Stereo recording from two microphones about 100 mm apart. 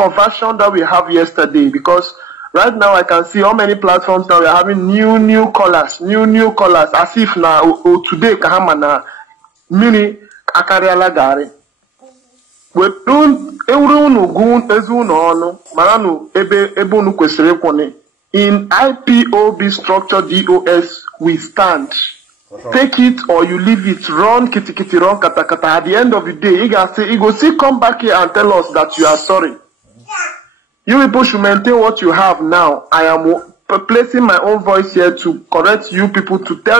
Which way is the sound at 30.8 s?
30° right (ahead or behind).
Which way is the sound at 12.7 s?
30° right (ahead or behind).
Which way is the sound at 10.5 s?
25° right (ahead or behind).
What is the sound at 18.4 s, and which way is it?
Speech, 30° right (ahead or behind).